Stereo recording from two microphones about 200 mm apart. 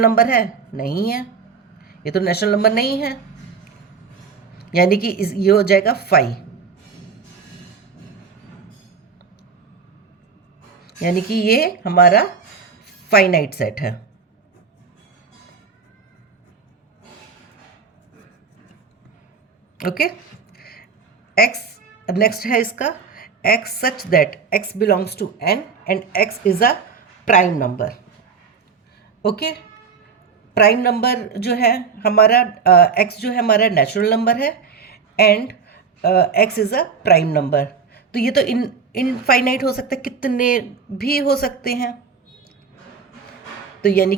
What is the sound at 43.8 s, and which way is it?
Speech, 50° left (ahead or behind).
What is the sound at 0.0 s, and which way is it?
A woman's voice, 45° left (ahead or behind).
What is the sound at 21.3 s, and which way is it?
Speech, 50° left (ahead or behind).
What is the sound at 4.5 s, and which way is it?
A woman's voice, 50° left (ahead or behind).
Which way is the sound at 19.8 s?
50° left (ahead or behind).